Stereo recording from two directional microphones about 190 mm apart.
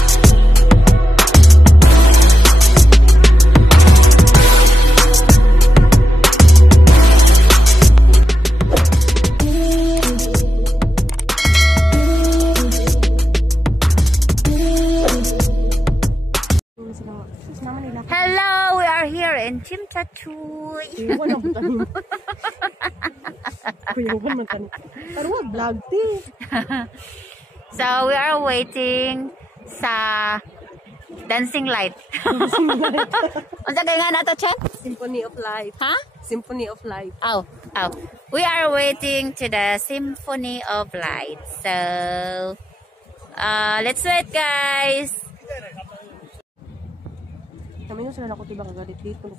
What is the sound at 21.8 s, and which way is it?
Snicker, 15° left (ahead or behind).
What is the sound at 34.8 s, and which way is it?
Speech, 5° right (ahead or behind).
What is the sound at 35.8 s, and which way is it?
A woman's voice, 25° left (ahead or behind).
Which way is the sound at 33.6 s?
15° left (ahead or behind).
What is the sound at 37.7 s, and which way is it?
A woman's voice, 10° left (ahead or behind).